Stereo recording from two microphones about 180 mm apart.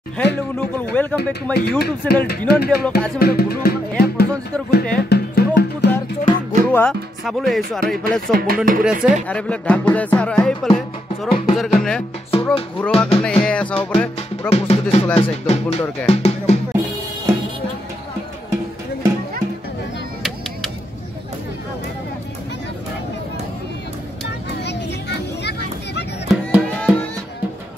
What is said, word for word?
Hello बंधुসকল welcome back to my YouTube channel दिनन develop. आज मैं बंधुসকল ए प्रसन्नजितर सहित चरक पूजार चरक गरुआ चाबले आइছো और इफाले चक बंधनी কৰি আছে और इफाले ढाक बजाই আছে और এইফালে चरक पूजार কাৰণে चरक घुरोৱা কাৰণে এ চাব পাৰে পুৰা প্ৰস্তুতি চলাই আছে একদম সুন্দৰকে।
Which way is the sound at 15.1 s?
35° left (ahead or behind).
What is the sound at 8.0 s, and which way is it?
Music, 55° right (ahead or behind).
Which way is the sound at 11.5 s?
Centre (ahead or behind).